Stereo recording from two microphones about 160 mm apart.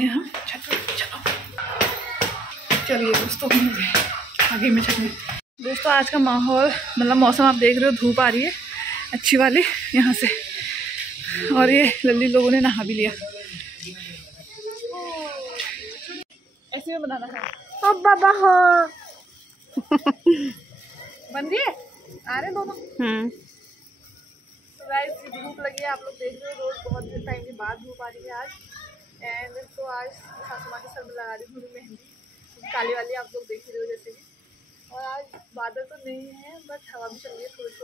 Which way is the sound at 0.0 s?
5° left (ahead or behind).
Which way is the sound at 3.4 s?
Centre (ahead or behind).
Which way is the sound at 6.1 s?
5° left (ahead or behind).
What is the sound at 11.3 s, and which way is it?
Speech, 10° left (ahead or behind).